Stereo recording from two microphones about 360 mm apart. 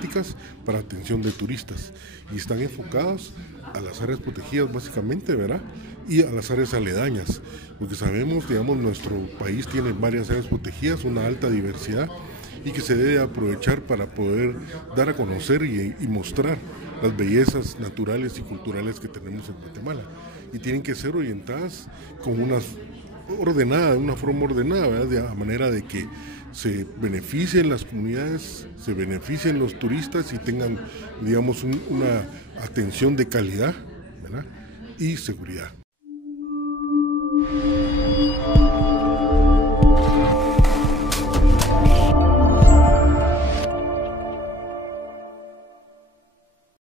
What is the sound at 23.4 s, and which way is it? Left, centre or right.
Speech, right.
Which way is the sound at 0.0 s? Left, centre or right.
Right.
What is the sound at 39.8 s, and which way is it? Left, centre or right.
Music, centre.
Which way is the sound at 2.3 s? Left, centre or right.
Right.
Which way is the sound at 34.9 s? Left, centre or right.
Right.